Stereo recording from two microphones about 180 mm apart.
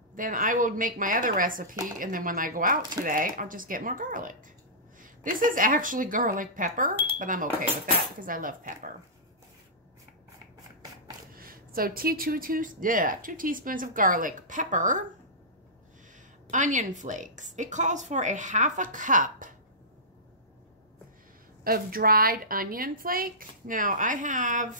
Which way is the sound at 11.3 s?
55° right (ahead or behind).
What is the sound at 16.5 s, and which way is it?
A woman's voice, 45° right (ahead or behind).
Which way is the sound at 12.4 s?
50° right (ahead or behind).